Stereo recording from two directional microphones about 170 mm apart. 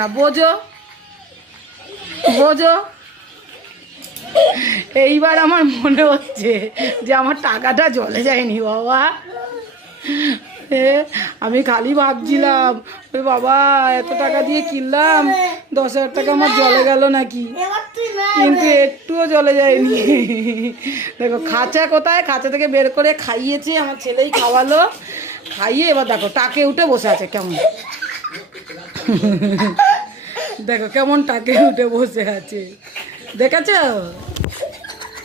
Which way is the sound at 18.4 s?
20° right (ahead or behind).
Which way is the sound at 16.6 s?
35° right (ahead or behind).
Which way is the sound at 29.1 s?
15° right (ahead or behind).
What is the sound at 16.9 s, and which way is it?
Speech, 20° right (ahead or behind).